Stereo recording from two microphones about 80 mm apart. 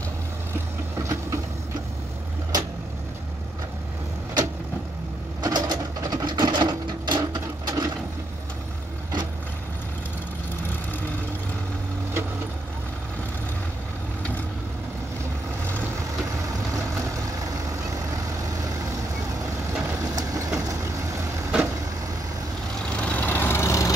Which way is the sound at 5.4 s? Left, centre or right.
Right.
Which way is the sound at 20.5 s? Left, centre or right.
Right.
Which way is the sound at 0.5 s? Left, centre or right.
Right.